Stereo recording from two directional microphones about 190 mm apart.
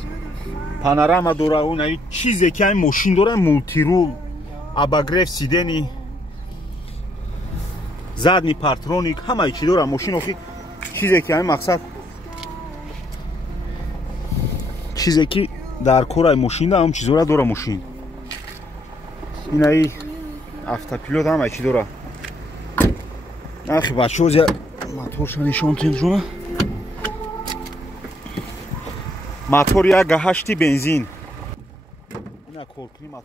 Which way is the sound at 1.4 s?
30° left (ahead or behind).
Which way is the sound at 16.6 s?
35° left (ahead or behind).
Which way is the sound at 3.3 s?
15° left (ahead or behind).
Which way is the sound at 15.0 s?
20° left (ahead or behind).